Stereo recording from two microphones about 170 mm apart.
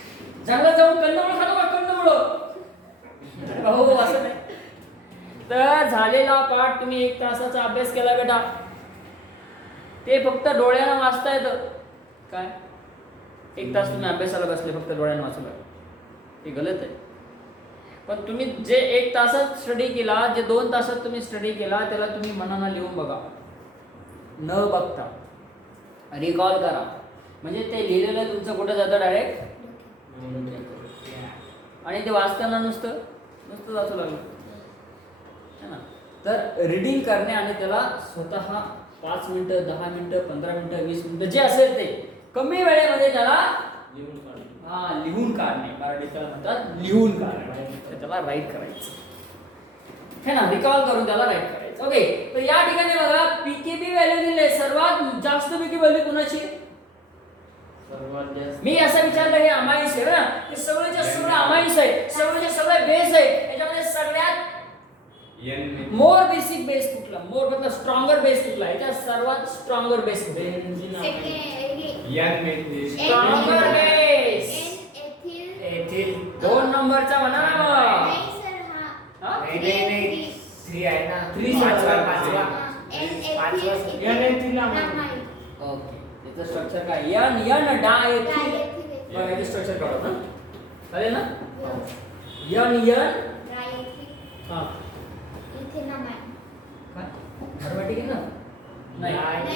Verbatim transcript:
जंगलात जाऊन कंदमुळं खातो का कंदमुळं? भाऊ असं नाही. तर झालेला पाठ तुम्ही एक तासाचा अभ्यास केला बेटा, ते फक्त डोळ्यानं वाचता येतं. काय एक तास तुम्ही अभ्यासाला बसले फक्त डोळ्यानं वाचलं, हे गलत आहे. पण तुम्ही जे एक तासात स्टडी केला, जे दोन तासात तुम्ही स्टडी केला, त्याला तुम्ही मनानं लिहून बघा, न बघता रिकॉल करा. म्हणजे ते लिहिलेलं तुमचं कुठं जातं? डायरेक्ट. आणि ते वाचताना नुसतं नुसतं वाचू लागलं है ना. तर रीडिंग करणे आणि त्याला स्वतः पाच मिनिटं, दहा मिनिटं, पंधरा मिनिटं, वीस मिनिटं जे असेल ते कमी वेळेमध्ये त्याला लिहून काढणे. हा लिहून काढणे मराठीत त्याला म्हणतात लिहून काढणे. त्याला राईट करायचं है ना, रिकॉल करून त्याला राईट करायचं. ओके. तर या ठिकाणी बघा पीकेबी व्हॅल्यू दिले. सर्वात जास्त पीके व्हॅल्यू कोणाची? मी असं विचारलं हे अमाईस आहे ना, हे सगळ्याच्या सगळं अमाईस आहे, सगळ्याच्या सगळं बेस आहे. याच्यामध्ये सगळ्यात मोर बेसिक बेस कुठला? मोर मतलब स्ट्रॉंगर बेस कुठला आहे? त्या सर्वात stronger base stronger base ethyl. दोन नंबरचा म्हणा ना मग. नाही नाही थ्री आहे ना, थ्री पाचवा पाचवा पाचवा एन एथिल. ओके. याचं स्ट्रक्चर काय? N N diethyl. बघा याचं स्ट्रक्चर काढू ना, चालेल ना. N N diethyl. हां इथेनामाइन. काय बरोबर ठीक आहे ना? नाही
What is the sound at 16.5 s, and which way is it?
Speech, centre (ahead or behind).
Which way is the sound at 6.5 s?
40° left (ahead or behind).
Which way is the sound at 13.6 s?
Centre (ahead or behind).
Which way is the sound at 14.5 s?
15° left (ahead or behind).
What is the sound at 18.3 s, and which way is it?
Speech, 5° right (ahead or behind).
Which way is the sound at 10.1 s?
5° left (ahead or behind).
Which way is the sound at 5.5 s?
Centre (ahead or behind).